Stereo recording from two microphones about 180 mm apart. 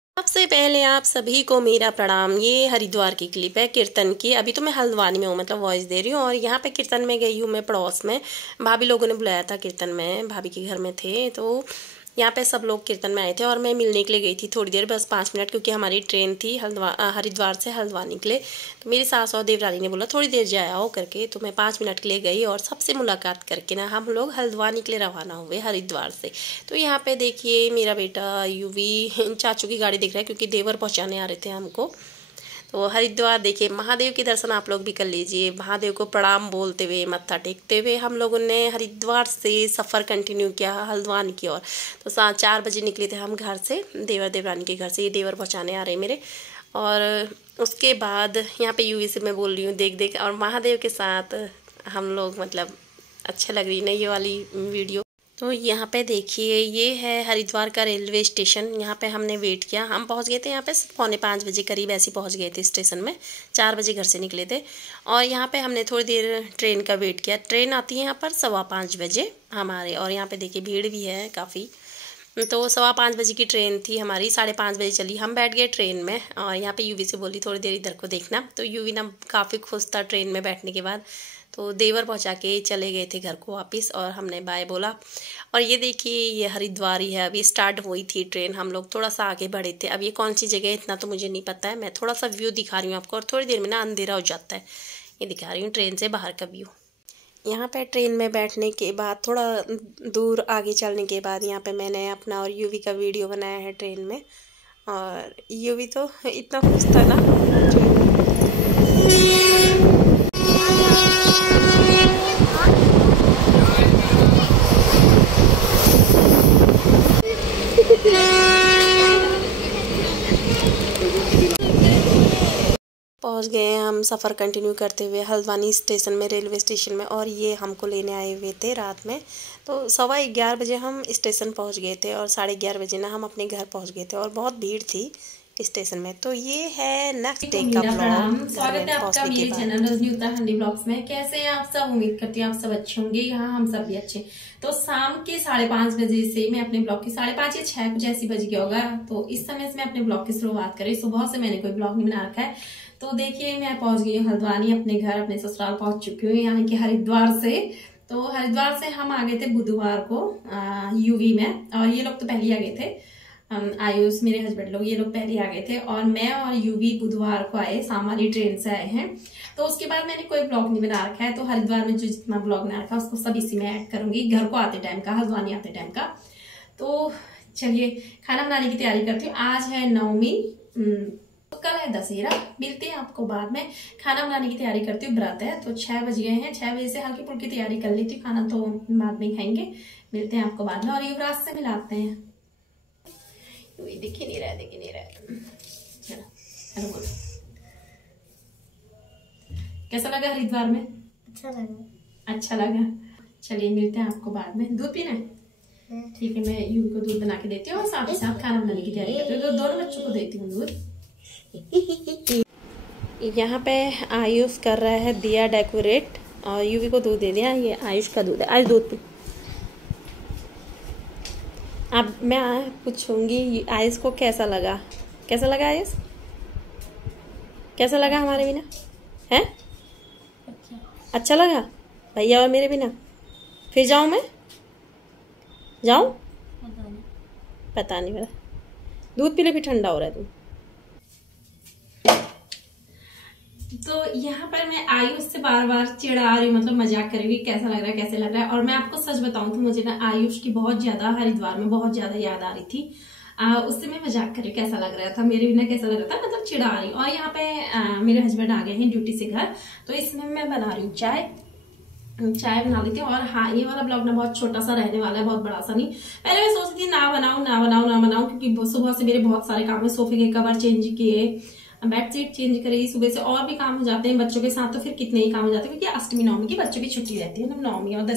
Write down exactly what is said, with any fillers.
सबसे पहले आप सभी को मेरा प्रणाम। ये हरिद्वार की क्लिप है कीर्तन की। अभी तो मैं हल्द्वानी में हूँ, मतलब वॉइस दे रही हूँ। और यहाँ पे कीर्तन में गई हूँ मैं पड़ोस में। भाभी लोगों ने बुलाया था कीर्तन में, भाभी के घर में थे, तो यहाँ पे सब लोग कीर्तन में आए थे और मैं मिलने के लिए गई थी थोड़ी देर, बस पाँच मिनट, क्योंकि हमारी ट्रेन थी हल्द्वार हरिद्वार से हल्द्वानी के लिए। तो मेरी सास और देवरानी ने बोला थोड़ी देर जाया हो करके, तो मैं पाँच मिनट के लिए गई और सबसे मुलाकात करके ना हम लोग हल्द्वानी के लिए रवाना हुए हरिद्वार से। तो यहाँ पे देखिए मेरा बेटा यूवी चाचू की गाड़ी देख रहा है, क्योंकि देवर पहुँचाने आ रहे थे हमको। तो हरिद्वार देखिए, महादेव के दर्शन आप लोग भी कर लीजिए। महादेव को प्रणाम बोलते हुए, मत्था टेकते हुए हम लोगों ने हरिद्वार से सफ़र कंटिन्यू किया हल्द्वानी की ओर। तो सात चार बजे निकले थे हम घर से, देवर देवरानी के घर से। ये देवर पहुंचाने आ रहे मेरे। और उसके बाद यहाँ पे यूवी से मैं बोल रही हूँ देख देख, और महादेव के साथ हम लोग, मतलब अच्छा लग रही ना ये वाली वीडियो। तो यहाँ पे देखिए ये है हरिद्वार का रेलवे स्टेशन। यहाँ पे हमने वेट किया, हम पहुँच गए थे यहाँ पे पौने पाँच बजे करीब ऐसे पहुँच गए थे स्टेशन में। चार बजे घर से निकले थे और यहाँ पे हमने थोड़ी देर ट्रेन का वेट किया। ट्रेन आती है यहाँ पर सवा पाँच बजे हमारे, और यहाँ पे देखिए भीड़ भी है काफ़ी। तो सवा पाँच बजे की ट्रेन थी हमारी, साढ़े पाँच बजे चली। हम बैठ गए ट्रेन में और यहाँ पे यूवी से बोली थोड़ी देर इधर को देखना। तो यूवी ना काफ़ी खुश था ट्रेन में बैठने के बाद। तो देवर पहुंचा के चले गए थे घर को वापस और हमने बाय बोला। और ये देखिए ये हरिद्वार ही है। अभी स्टार्ट हुई थी ट्रेन, हम लोग थोड़ा सा आगे बढ़े थे। अब ये कौन सी जगह है इतना तो मुझे नहीं पता है, मैं थोड़ा सा व्यू दिखा रही हूँ आपको। और थोड़ी देर में ना अंधेरा हो जाता है, ये दिखा रही हूँ ट्रेन से बाहर का व्यू। यहाँ पे ट्रेन में बैठने के बाद थोड़ा दूर आगे चलने के बाद यहाँ पे मैंने अपना और यूवी का वीडियो बनाया है ट्रेन में। और यूवी तो इतना खुश था ना, पहुंच गए हम सफ़र कंटिन्यू करते हुए हल्द्वानी स्टेशन में, रेलवे स्टेशन में। और ये हमको लेने आए हुए थे रात में। तो सवा ग्यारह बजे हम स्टेशन पहुंच गए थे और साढ़े ग्यारह बजे ना हम अपने घर पहुंच गए थे। और बहुत भीड़ थी स्टेशन में। तो ये है नेक्स्ट डे का ब्लॉग। स्वागत है आपका मेरे चैनल रजनी उत्तराखंडी ब्लॉग्स में। कैसे हैं आप सब? उम्मीद करती हूँ आप सब अच्छे होंगे। यहाँ हम सब भी अच्छे। तो शाम के साढ़े पाँच बजे से मैं अपने ब्लॉग की, साढ़े पाँच या छह कुछ ऐसी बज गया होगा, तो इस समय से मैं अपने ब्लॉग की शुरुआत करी। सुबह से मैंने कोई ब्लॉग नहीं बना रखा है। तो देखिए मैं पहुंच गई हूँ हल्द्वानी, अपने घर, अपने ससुराल पहुंच चुकी हूँ, यानी कि हरिद्वार से। तो हरिद्वार से हम आ गए थे बुधवार को यूवी में, और ये लोग तो पहले ही आ गए थे। आयुष मेरे हस्बैंड लोग, ये लोग पहले आ गए थे। और मैं और यूवी बुधवार को आए, शाम वाली ट्रेन से आए हैं। तो उसके बाद मैंने कोई ब्लॉग नहीं बना रखा है। तो हरिद्वार में जो जितना ब्लॉग बना रखा है उसको सब इसी में ऐड करूंगी, घर को आते टाइम का, हल्द्वानी आते टाइम का। तो चलिए खाना बनाने की तैयारी करती हूँ। आज है नवमी, तो कल है दशहरा, मिलते हैं आपको बाद में। खाना बनाने की तैयारी करती हूँ, व्रत है। तो छह बज गए हैं, छह बजे से हल्की फुल्की तैयारी कर लेती हूँ। खाना तो बाद में खाएंगे, मिलते हैं आपको बाद में। और युवराज से मिलाते हैं। दिख ही नहीं रहा, दिख ही नहीं रहा। चलो हेलो बोलो, कैसा लगा हरिद्वार में? अच्छा लगा। अच्छा लगा, चलिए मिलते हैं आपको बाद में। दूध पीना है? ठीक है, मैं यूवी को दूध बना के देती हूँ और साथ ही साथ खाना बनाने की तैयारी करती हूँ। तो दोनों बच्चों को देती हूँ दूध। यहाँ पे आयुष कर रहा है दिया डेकोरेट और यूवी को दूध दे दिया। ये आयुष का दूध है, आयुष दूध पी। अब मैं पूछूंगी आयुष को कैसा लगा। कैसा लगा आयुष? कैसा लगा हमारे बिना? है अच्छा, अच्छा लगा भैया और मेरे बिना? फिर जाऊं मैं? जाऊं? पता नहीं मेरा। दूध पी ले, भी ठंडा हो रहा है तुम। तो यहाँ पर मैं आयुष से बार बार चिढ़ा रही हूँ, मतलब मजाक करेंगी कैसा लग रहा है कैसे लग रहा है। और मैं आपको सच बताऊं तो मुझे ना आयुष की बहुत ज्यादा हरिद्वार में बहुत ज्यादा याद आ रही थी। आ, उससे मैं मजाक कर रही कैसा लग रहा था मेरे बिना, कैसा लग रहा था, मतलब चिढ़ा रही। और यहाँ पे आ, मेरे हस्बैंड आ गए हैं ड्यूटी से घर, तो इसमें मैं बना रही हूँ चाय। चाय बना लेती हूँ। और हाँ, ये वाला ब्लॉग ना बहुत छोटा सा रहने वाला है, बहुत बड़ा सा नहीं। पहले मैं सोचती थी ना बनाऊं ना बनाऊं ना बनाऊं क्योंकि सुबह से मेरे बहुत सारे काम है। सोफे के कवर चेंज किए, बेडशीट चेंज करेगी सुबह से, और भी काम हो जाते हैं बच्चों के साथ। तो फिर कितने ही काम हो जाते हैं क्योंकि अष्टमी नवमी की बच्चों की छुट्टी रहती है ना, नवमी और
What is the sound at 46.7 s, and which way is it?
Speech, 15° right (ahead or behind).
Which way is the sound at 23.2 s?
20° right (ahead or behind).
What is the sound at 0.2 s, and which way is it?
Speech, 20° right (ahead or behind).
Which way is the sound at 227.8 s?
5° right (ahead or behind).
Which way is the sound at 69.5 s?
10° right (ahead or behind).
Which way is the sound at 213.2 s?
Centre (ahead or behind).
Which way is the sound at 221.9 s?
5° right (ahead or behind).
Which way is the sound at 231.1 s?
5° right (ahead or behind).